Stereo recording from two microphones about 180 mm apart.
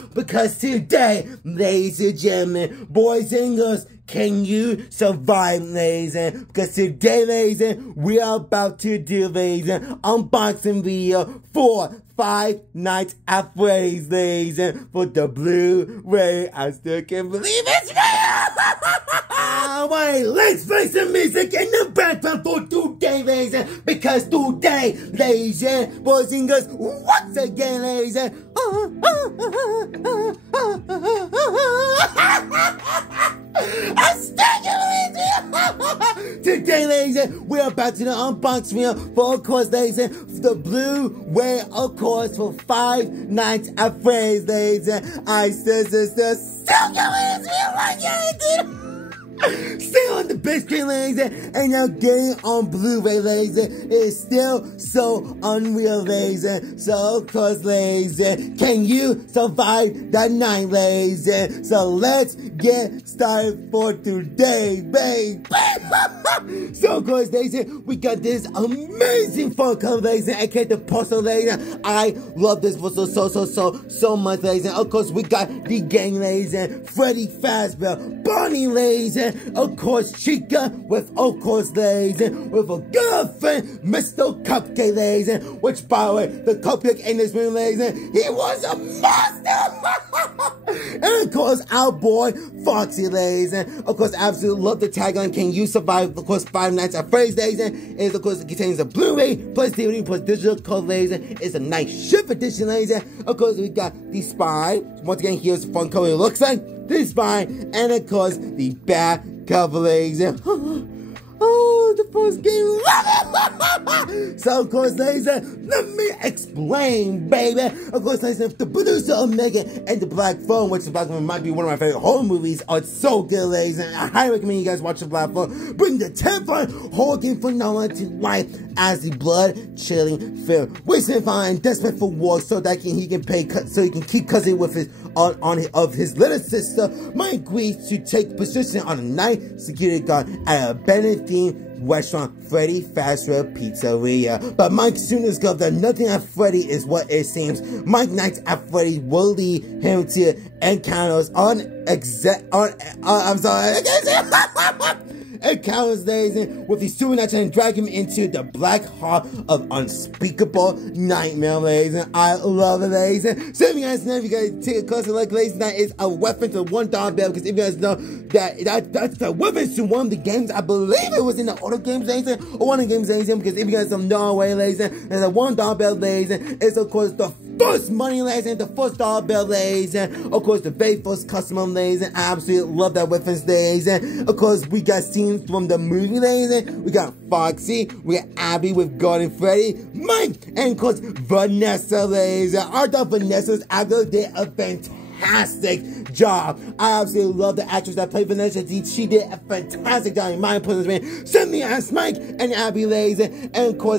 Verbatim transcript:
Because today, ladies and gentlemen, boys and girls, can you survive, ladies? And because today, ladies, and we are about to do, ladies, and unboxing video for Five Nights at Freddy's, ladies, and for the Blu-ray. I still can't believe it's real! Wait, let's play some music in the background for today, ladies, and because today, ladies and boys and girls, once again, ladies, and I'm today, ladies, and we're about to unbox video for, of course, ladies, and the Blu-ray, of course, for Five Nights at Freddy's, ladies, and I still, still, still, still going to stay on the big screen, ladies, and now getting on Blu-ray, ladies, is still so unreal, ladies. So, of course, ladies, can you survive that night, ladies? So, let's get started for today, baby. So, of course, ladies, we got this amazing phone cover, ladies, and aka the poster, ladies. I love this poster so, so, so, so much, ladies. And, of course, we got the gang, ladies, and Freddy Fazbear, Bonnie, ladies, and of course, Chica, with, of course, ladies, and with a girlfriend, Mister Cupcake, ladies, and which, by the way, the Cupcake in this movie, ladies, and he was a monster! And, of course, our boy, Foxy, ladies, and, of course, absolutely love the tagline, can you survive, of course, Five Nights at Freddy's, ladies, and is, of course, it contains a Blu-ray, plus D V D, plus digital code, ladies, and it's a nice ship edition, ladies, and, of course, we got the spine. Once again, here's the fun cover it looks like. This spine, and of course, the back cover, ladies, and oh, the first game. So, of course, ladies, let me explain, baby. Of course, ladies, the producer of Megan and the Black Phone, which the Black Phone might be one of my favorite horror movies. Oh, it's so good, ladies, and I highly recommend you guys watch the Black Phone. Bring the terrifying horror game phenomenon to life as the blood-chilling film. Wasting fine, desperate for war, so that he can pay, so he can keep cousin with his on on his, of his little sister. Mike agrees to take position on a night security guard at a abandoned restaurant, Freddy Fazbear Pizzeria. But Mike soon discovers that nothing at Freddy is what it seems. Mike Nights at Freddy will lead him to encounters on exact on. Uh, I'm sorry. I can't say encounters, ladies, with the supernatural and drag him into the black heart of unspeakable nightmare, ladies. And I love it, ladies. So if you guys know, if you guys take a closer look, ladies, that is a weapon to one dollar bill. Because if you guys know that, that that's the weapons to one of the games, I believe it was in the auto games, ladies, or one of the games, ladies. Because if you guys don't know, way, ladies, there's a one dollar bill, ladies. It's of course the first money, ladies, and the first dollar bill, ladies, and of course the very first customer, ladies, and I absolutely love that weapons, ladies, and of course we got scenes from the movie, ladies, and we got Foxy, we got Abby with Garden Freddy, Mike, and of course Vanessa, ladies, and I thought Vanessa's actor did a fantastic fantastic job. I absolutely love the actress that played Vanessa. She did a fantastic job in my opinion. Send me ask Mike and Abby, ladies, and of course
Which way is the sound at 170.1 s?
15° right (ahead or behind).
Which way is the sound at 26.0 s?
25° right (ahead or behind).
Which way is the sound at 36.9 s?
5° right (ahead or behind).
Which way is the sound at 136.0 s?
20° left (ahead or behind).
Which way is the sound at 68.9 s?
5° left (ahead or behind).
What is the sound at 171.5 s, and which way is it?
Speech, 10° right (ahead or behind).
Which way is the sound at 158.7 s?
25° left (ahead or behind).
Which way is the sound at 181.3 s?
15° left (ahead or behind).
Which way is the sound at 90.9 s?
10° left (ahead or behind).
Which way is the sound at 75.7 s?
10° left (ahead or behind).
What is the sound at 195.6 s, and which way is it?
A man's voice, 15° left (ahead or behind).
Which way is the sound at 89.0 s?
25° right (ahead or behind).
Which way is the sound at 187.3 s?
5° left (ahead or behind).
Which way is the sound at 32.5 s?
25° right (ahead or behind).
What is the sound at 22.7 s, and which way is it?
Music, 40° right (ahead or behind).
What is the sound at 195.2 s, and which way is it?
Speech, 30° left (ahead or behind).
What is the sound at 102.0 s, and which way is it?
A man's voice, 15° left (ahead or behind).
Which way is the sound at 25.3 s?
10° right (ahead or behind).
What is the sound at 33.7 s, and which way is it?
Speech, 5° right (ahead or behind).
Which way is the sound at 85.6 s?
5° right (ahead or behind).